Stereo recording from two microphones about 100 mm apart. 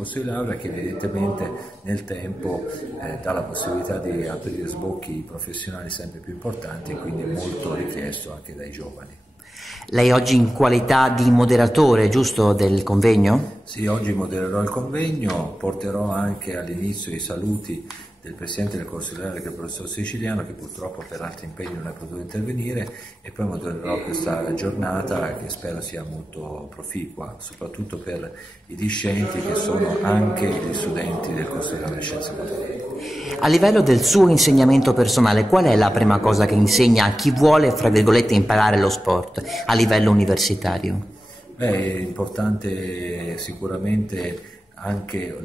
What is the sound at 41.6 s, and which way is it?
Speech, 25° left (ahead or behind).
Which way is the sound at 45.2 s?
5° left (ahead or behind).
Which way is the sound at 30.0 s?
10° left (ahead or behind).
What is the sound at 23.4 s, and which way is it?
Speech, 10° left (ahead or behind).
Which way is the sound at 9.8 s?
Centre (ahead or behind).